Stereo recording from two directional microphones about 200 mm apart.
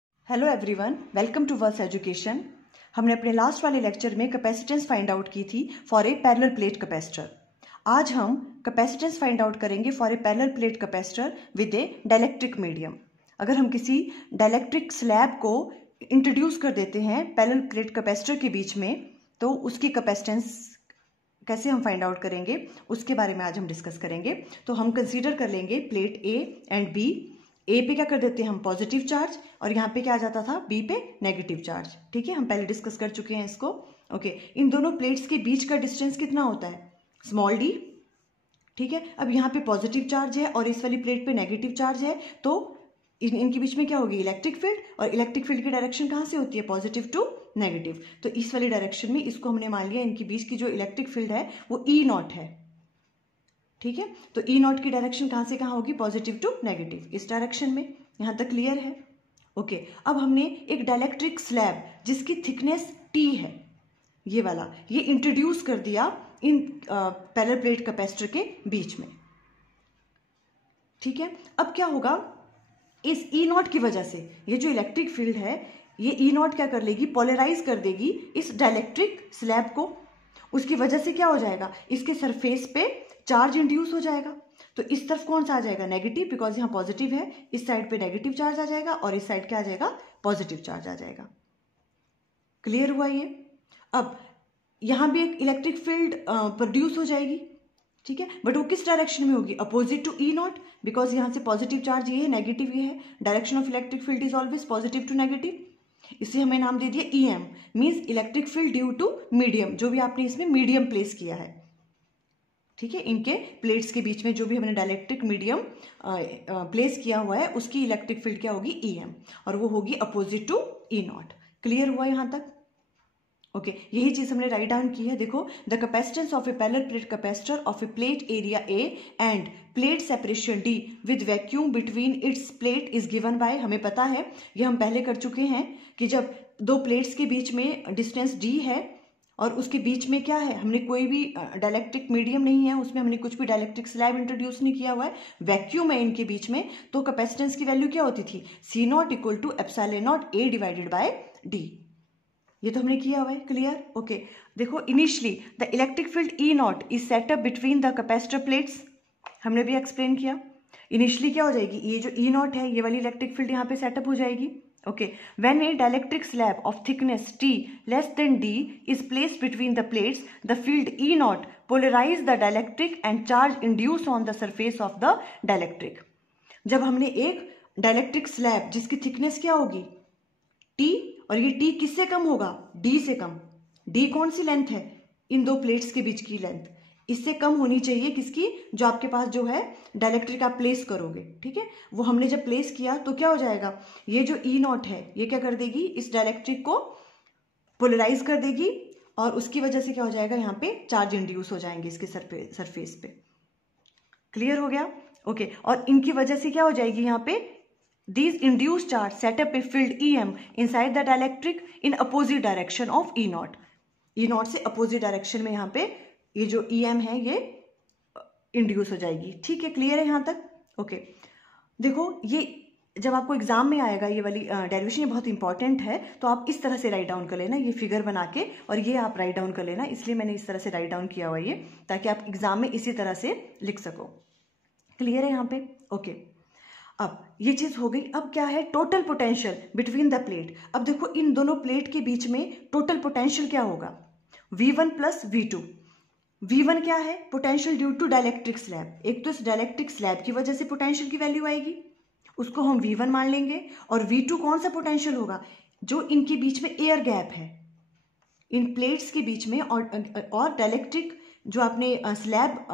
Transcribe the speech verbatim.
Hello everyone, welcome to verse education. हमने अपने last वाले लेक्चर में कैपेसिटेंस फाइंड आउट की थी for a parallel plate capacitor. आज हम कैपेसिटेंस फाइंड आउट करेंगे for a parallel plate capacitor with A dielectric medium. अगर हम किसी डाइलेक्ट्रिक स्लैब को इंट्रोड्यूस कर देते हैं पैरेलल प्लेट कैपेसिटर के बीच में, तो उसकी कैपेसिटेंस कैसे हम फाइंड आउट करेंगे उसके बारे में आज हम डिस्कस करेंगे। तो हम कंसीडर कर लेंगे प्लेट ए एंड बी। ए पे क्या कर देते हैं हम पॉजिटिव चार्ज, और यहाँ पे क्या आ जाता था बी पे नेगेटिव चार्ज। ठीक है, हम पहले डिस्कस कर चुके हैं इसको। ओके, इन दोनों प्लेट्स के बीच का डिस्टेंस कितना होता है, स्मॉल डी। ठीक है, अब यहाँ पे पॉजिटिव चार्ज है और इस वाली प्लेट पे नेगेटिव चार्ज है, तो इन, इनके बीच में क्या होगी इलेक्ट्रिक फील्ड, और इलेक्ट्रिक फील्ड की डायरेक्शन कहाँ से होती है पॉजिटिव टू नेगेटिव। तो इस वाली डायरेक्शन में इसको हमने मान लिया इनके बीच की जो इलेक्ट्रिक फील्ड है वो ई नॉट है। ठीक है, तो ई नॉट की डायरेक्शन कहाँ से कहाँ होगी पॉजिटिव टू नेगेटिव, इस डायरेक्शन में। यहाँ तक क्लियर है। ओके, अब हमने एक डाइलेक्ट्रिक स्लैब जिसकी थिकनेस टी है, ये वाला, ये इंट्रोड्यूस कर दिया इन पैरेलल प्लेट कैपेसिटर के बीच में। ठीक है, अब क्या होगा, इस ई नॉट की वजह से ये जो इलेक्ट्रिक फील्ड है ये ई नॉट क्या कर लेगी, पोलराइज कर देगी इस डाइलेक्ट्रिक स्लैब को। उसकी वजह से क्या हो जाएगा, इसके सरफेस पे चार्ज इंड्यूस हो जाएगा। तो इस तरफ कौन सा आ जाएगा नेगेटिव, बिकॉज यहाँ पॉजिटिव है, इस साइड पे नेगेटिव चार्ज आ जाएगा और इस साइड क्या आ जाएगा पॉजिटिव चार्ज आ जाएगा। क्लियर हुआ ये। अब यहाँ भी एक इलेक्ट्रिक फील्ड प्रोड्यूस हो जाएगी। ठीक है, बट वो किस डायरेक्शन में होगी, opposite to E not, because यहाँ से पॉजिटिव चार्ज ये है, नेगेटिव ये है। Direction of electric field is always positive to negative. इसे हमें नाम दे दिया E M, means electric field due to medium, जो भी आपने इसमें मीडियम प्लेस किया है। ठीक है, इनके प्लेट्स के बीच में जो भी हमने डाइलेक्ट्रिक मीडियम प्लेस किया हुआ है उसकी इलेक्ट्रिक फील्ड क्या होगी ई एम, और वो होगी opposite to E not. Clear हुआ यहां तक। ओके, यही चीज हमने राइट डाउन की है। देखो, the capacitance of A parallel plate capacitor of A plate area A end plate separation D with vacuum between its plate is given by, हमें पता है, ये हम पहले कर चुके हैं कि जब दो प्लेट्स के बीच में डिस्टेंस डी है और उसके बीच में क्या है, हमने कोई भी डाइलेक्ट्रिक मीडियम नहीं है, उसमें हमने कुछ भी डाइलेक्ट्रिक स्लैब इंट्रोड्यूस नहीं किया हुआ है, वैक्यूम है इनके बीच में, तो कैपेसिटेंस की वैल्यू क्या होती थी, सी not equal to epsilon not a divided by D. ये तो हमने किया हुआ है। क्लियर। ओके, देखो, initially the electric field E not is set up between the capacitor plates, हमने भी एक्सप्लेन किया। इनिशियली क्या हो जाएगी, ये जो ई नॉट है ये वाली इलेक्ट्रिक फील्ड यहाँ पे सेटअप हो जाएगी। Okay, when a dielectric slab of thickness T less than D is placed between the plates, the field E naught polarize the dielectric and charge induce on the surface of the dielectric. जब हमने एक dielectric slab जिसकी thickness क्या होगी T, और ये T किससे कम होगा, D से कम। D कौन सी लेंथ है, इन दो प्लेट्स के बीच की लेंथ, इससे कम होनी चाहिए किसकी, जो आपके पास जो है डाइलेक्ट्रिक आप प्लेस करोगे। ठीक है, वो हमने जब प्लेस किया तो क्या हो जाएगा, ये जो ई नॉट है ये क्या कर देगी, इस डाइलेक्ट्रिक को पोलराइज कर देगी, और उसकी वजह से क्या हो जाएगा, यहाँ पे चार्ज इंड्यूस हो जाएंगे इसके सरफेस पे। क्लियर हो गया। ओके, और इनकी वजह से क्या हो जाएगी, यहाँ पे these induced charge set up a field E M inside the dielectric in opposite direction of E naught. E naught से opposite direction में यहाँ पे ये जो ई एम है ये इंड्यूस हो जाएगी। ठीक है, क्लियर है यहां तक। ओके, देखो, ये जब आपको एग्जाम में आएगा ये वाली डेरिवेशन, ये बहुत इंपॉर्टेंट है, तो आप इस तरह से राइट डाउन कर लेना, ये फिगर बना के, और ये आप राइट डाउन कर लेना, इसलिए मैंने इस तरह से राइट डाउन किया हुआ ये, ताकि आप एग्जाम में इसी तरह से लिख सको। क्लियर है यहाँ पे। ओके, अब ये चीज हो गई। अब क्या है, total potential between the plate. अब देखो, इन दोनों प्लेट के बीच में टोटल पोटेंशियल क्या होगा, we one plus we to. We one क्या है, potential due to dielectric slab. एक तो इस डाइलेक्ट्रिक स्लैब की वजह से पोटेंशियल की वैल्यू आएगी, उसको हम वी वन मान लेंगे, और वी टू कौन सा पोटेंशियल होगा, जो इनके बीच में एयर गैप है, इन प्लेट्स के बीच में, और और डाइलेक्ट्रिक जो आपने स्लैब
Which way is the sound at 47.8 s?
20° left (ahead or behind).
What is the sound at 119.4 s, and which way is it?
A woman's voice, 25° left (ahead or behind).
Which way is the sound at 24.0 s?
20° left (ahead or behind).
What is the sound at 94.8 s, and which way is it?
A woman's voice, 20° left (ahead or behind).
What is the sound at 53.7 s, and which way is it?
A woman's voice, 20° left (ahead or behind).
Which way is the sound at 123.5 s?
20° left (ahead or behind).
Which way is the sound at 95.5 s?
20° left (ahead or behind).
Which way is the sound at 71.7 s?
20° left (ahead or behind).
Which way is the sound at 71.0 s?
20° left (ahead or behind).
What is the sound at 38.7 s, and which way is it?
A woman's voice, 20° left (ahead or behind).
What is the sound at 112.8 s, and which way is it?
Speech, 25° left (ahead or behind).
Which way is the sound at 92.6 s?
20° left (ahead or behind).